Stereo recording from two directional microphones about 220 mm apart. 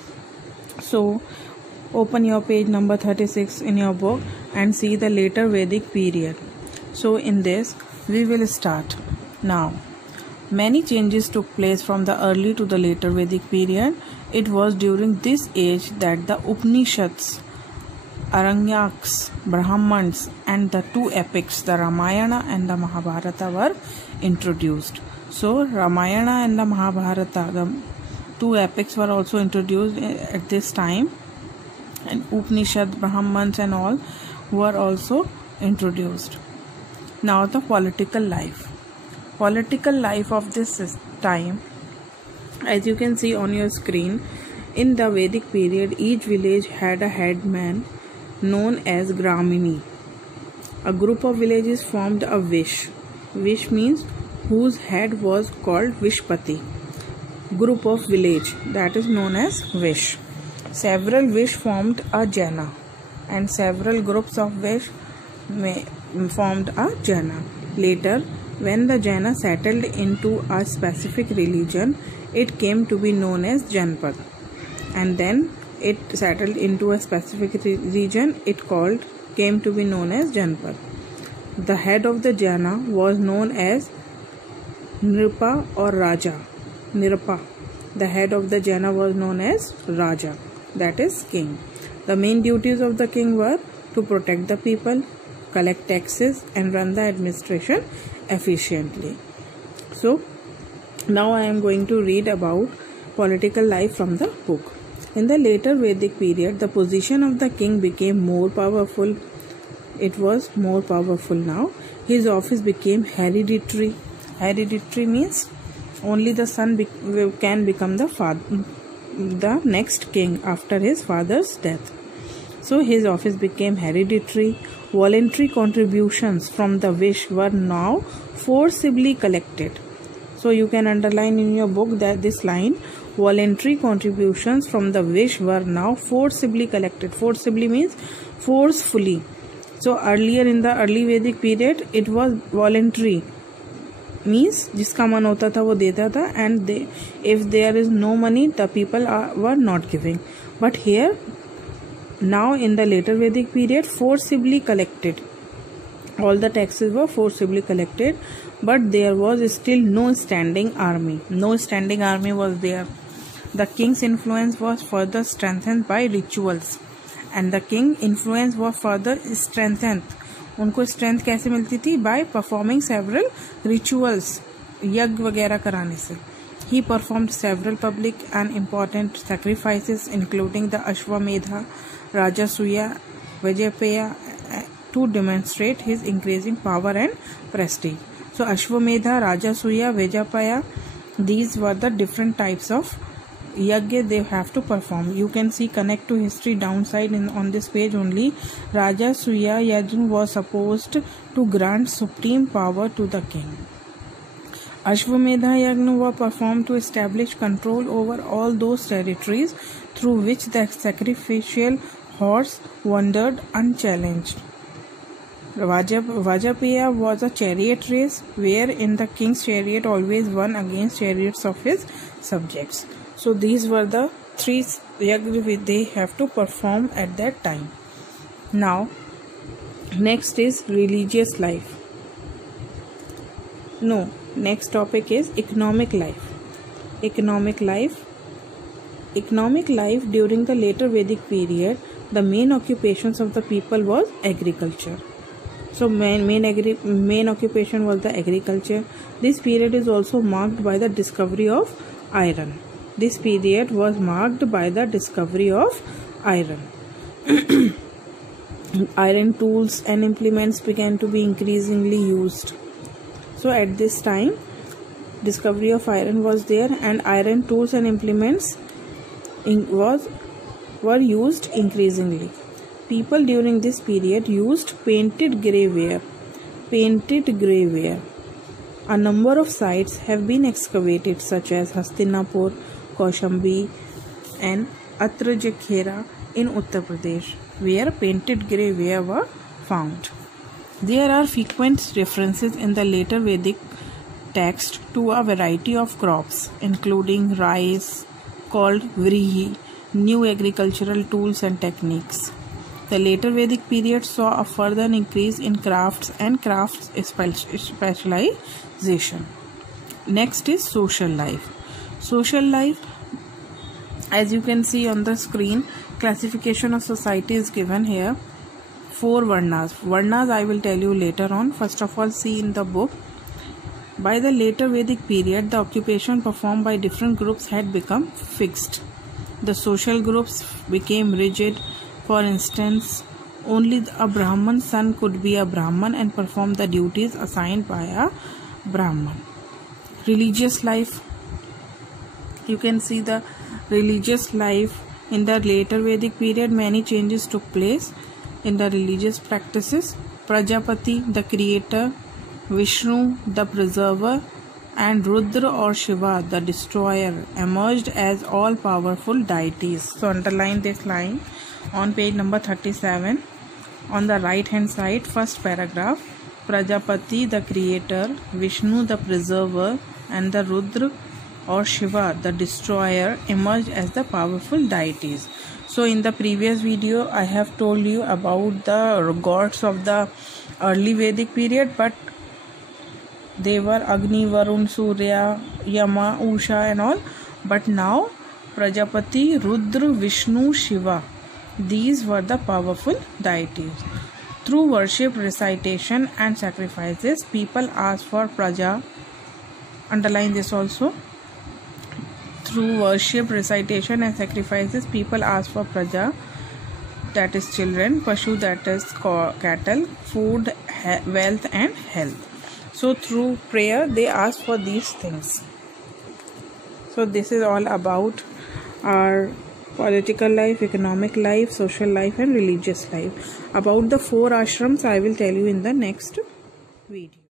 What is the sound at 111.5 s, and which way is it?
Speech, 15° right (ahead or behind).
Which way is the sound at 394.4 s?
15° right (ahead or behind).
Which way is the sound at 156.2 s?
10° right (ahead or behind).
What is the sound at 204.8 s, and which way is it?
Speech, 20° right (ahead or behind).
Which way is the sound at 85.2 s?
15° right (ahead or behind).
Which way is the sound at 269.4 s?
10° right (ahead or behind).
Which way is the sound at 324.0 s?
25° right (ahead or behind).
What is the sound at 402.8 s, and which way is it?
Speech, 15° right (ahead or behind).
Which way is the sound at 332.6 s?
30° right (ahead or behind).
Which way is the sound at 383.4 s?
15° right (ahead or behind).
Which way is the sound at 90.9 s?
10° right (ahead or behind).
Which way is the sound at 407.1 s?
15° right (ahead or behind).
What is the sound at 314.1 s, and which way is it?
A woman's voice, 15° right (ahead or behind).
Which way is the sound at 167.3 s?
10° right (ahead or behind).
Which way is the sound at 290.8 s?
25° right (ahead or behind).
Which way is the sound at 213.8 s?
20° right (ahead or behind).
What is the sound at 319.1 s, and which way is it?
Speech, 25° right (ahead or behind).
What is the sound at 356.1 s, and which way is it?
Speech, 25° right (ahead or behind).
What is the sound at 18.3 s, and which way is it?
Speech, 25° right (ahead or behind).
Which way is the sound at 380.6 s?
10° right (ahead or behind).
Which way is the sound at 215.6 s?
20° right (ahead or behind).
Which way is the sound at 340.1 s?
30° right (ahead or behind).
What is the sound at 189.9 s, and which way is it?
Speech, 15° right (ahead or behind).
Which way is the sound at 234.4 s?
10° right (ahead or behind).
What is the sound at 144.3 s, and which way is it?
A woman's voice, 5° right (ahead or behind).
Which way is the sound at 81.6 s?
10° right (ahead or behind).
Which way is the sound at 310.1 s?
30° right (ahead or behind).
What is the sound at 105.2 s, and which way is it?
Speech, 10° right (ahead or behind).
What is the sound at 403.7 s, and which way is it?
Speech, 15° right (ahead or behind).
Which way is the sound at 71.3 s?
10° right (ahead or behind).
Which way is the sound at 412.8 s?
5° right (ahead or behind).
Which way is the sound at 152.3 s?
10° right (ahead or behind).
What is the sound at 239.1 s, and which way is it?
A woman's voice, 10° right (ahead or behind).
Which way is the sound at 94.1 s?
15° right (ahead or behind).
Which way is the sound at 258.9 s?
15° right (ahead or behind).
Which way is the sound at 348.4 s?
25° right (ahead or behind).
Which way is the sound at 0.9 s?
10° right (ahead or behind).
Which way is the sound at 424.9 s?
Centre (ahead or behind).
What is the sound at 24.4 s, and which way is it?
Speech, 25° right (ahead or behind).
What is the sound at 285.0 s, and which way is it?
Speech, 10° right (ahead or behind).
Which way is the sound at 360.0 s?
10° right (ahead or behind).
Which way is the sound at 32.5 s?
25° right (ahead or behind).